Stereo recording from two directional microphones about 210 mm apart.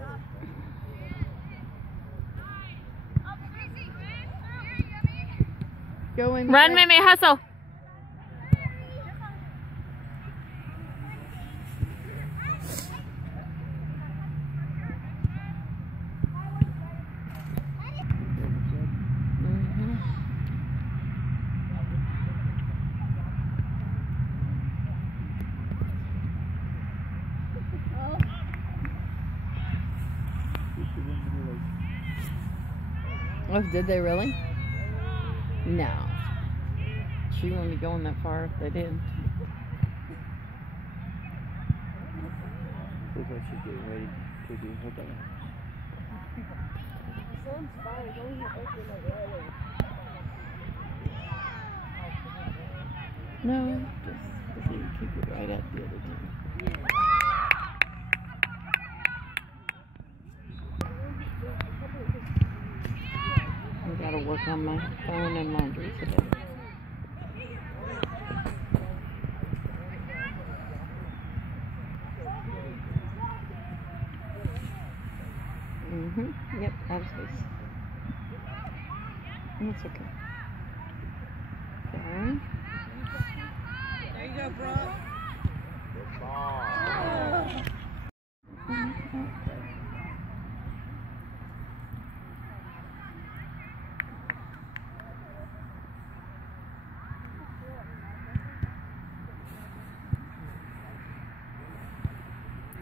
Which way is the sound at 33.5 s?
35° left (ahead or behind).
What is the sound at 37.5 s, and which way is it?
Speech, 35° left (ahead or behind).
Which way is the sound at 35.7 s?
35° left (ahead or behind).